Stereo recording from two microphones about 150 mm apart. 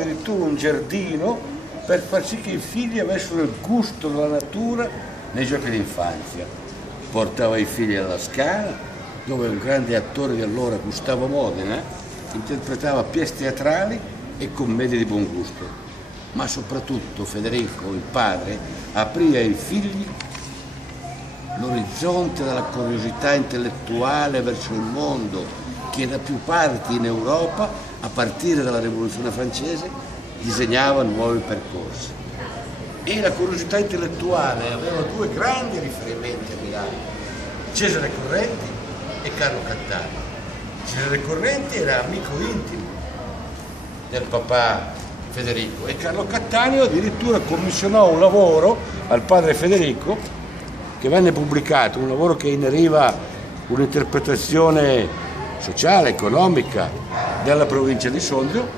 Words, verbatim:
addirittura un giardino per far sì che i figli avessero il gusto della natura nei giochi d'infanzia. Portava i figli alla Scala, dove un grande attore di allora, Gustavo Modena, interpretava pièce teatrali e commedie di buon gusto. Ma soprattutto Federico, il padre, aprì ai figli l'orizzonte della curiosità intellettuale verso il mondo, che da più parti in Europa, a partire dalla Rivoluzione francese, disegnava nuovi percorsi. E la curiosità intellettuale aveva due grandi riferimenti a Milano, Cesare Correnti e Carlo Cattani. Cesare Correnti era amico intimo del papà Federico e Carlo Cattani addirittura commissionò un lavoro al padre Federico che venne pubblicato, un lavoro che ineriva un'interpretazione sociale, economica della provincia di Sondrio,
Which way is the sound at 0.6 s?
Centre (ahead or behind).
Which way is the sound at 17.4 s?
5° left (ahead or behind).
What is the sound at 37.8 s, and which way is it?
Speech, 25° left (ahead or behind).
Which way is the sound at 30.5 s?
Centre (ahead or behind).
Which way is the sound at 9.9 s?
5° left (ahead or behind).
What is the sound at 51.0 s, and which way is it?
Speech, 10° left (ahead or behind).